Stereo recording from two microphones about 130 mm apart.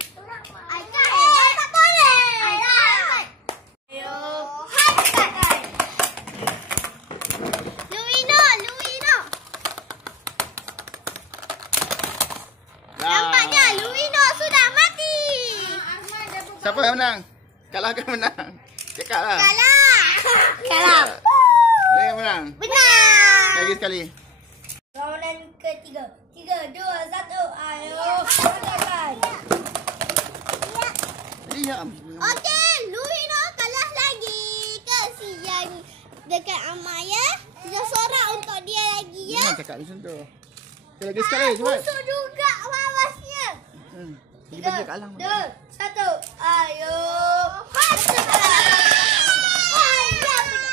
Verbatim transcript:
Nampaknya Luino sudah mati. Siapa yang menang? Kalah ke menang? Cakap lah. Kalah. Kalah. Eh, menang. Benar. Lagi sekali. Lawanan ketiga. Tiga, dua, satu. Ayo. Mulakan. Diam. Okey, Luino kalah lagi. Kesian dekat Amaya. Sudah sorak untuk dia lagi ya. Jangan cakap macam tu. Lagi sekali, cepat. Busuk juga wawasnya. Hmm. Tiga, dua, satu. Ayo.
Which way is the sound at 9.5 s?
30° right (ahead or behind).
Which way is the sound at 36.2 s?
55° right (ahead or behind).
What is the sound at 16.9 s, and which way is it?
A woman's voice, 5° right (ahead or behind).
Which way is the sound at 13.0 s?
5° right (ahead or behind).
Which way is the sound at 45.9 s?
30° right (ahead or behind).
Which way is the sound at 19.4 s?
25° right (ahead or behind).